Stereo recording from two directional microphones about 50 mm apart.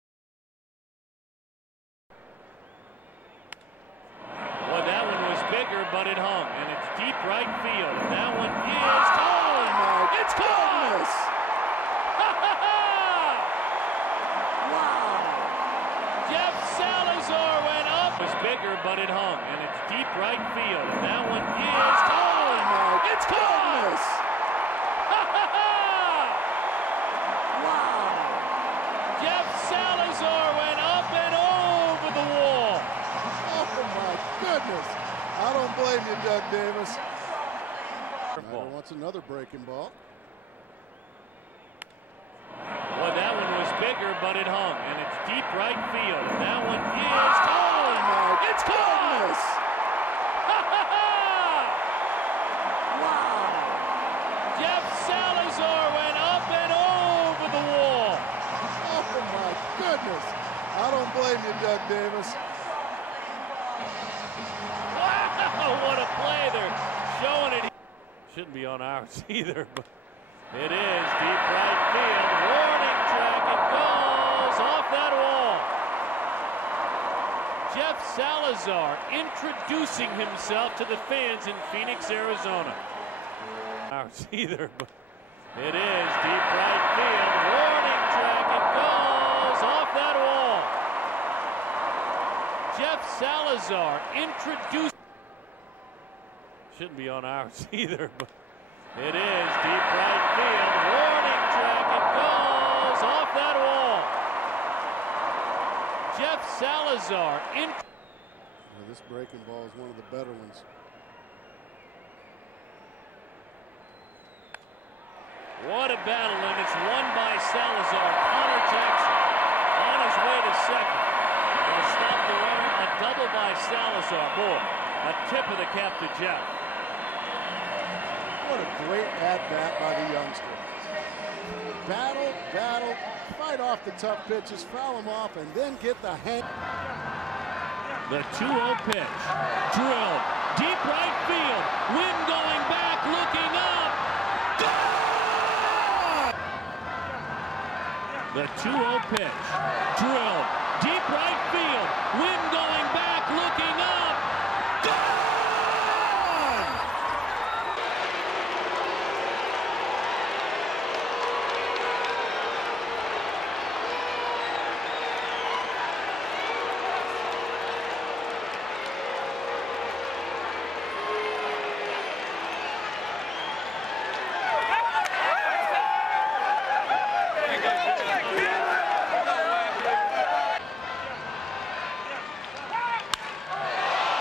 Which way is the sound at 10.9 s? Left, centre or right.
Right.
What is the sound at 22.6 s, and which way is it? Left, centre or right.
Basketball bounce, right.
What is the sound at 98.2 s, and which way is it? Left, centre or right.
Speech, right.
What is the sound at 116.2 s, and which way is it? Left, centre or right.
Speech, right.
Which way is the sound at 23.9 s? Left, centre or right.
Right.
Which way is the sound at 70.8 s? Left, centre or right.
Right.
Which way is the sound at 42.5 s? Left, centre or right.
Right.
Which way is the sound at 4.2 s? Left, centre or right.
Right.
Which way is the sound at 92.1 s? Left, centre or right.
Right.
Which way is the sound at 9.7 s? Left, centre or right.
Right.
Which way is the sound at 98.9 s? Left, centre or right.
Right.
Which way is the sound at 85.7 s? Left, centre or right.
Right.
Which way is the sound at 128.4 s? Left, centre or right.
Right.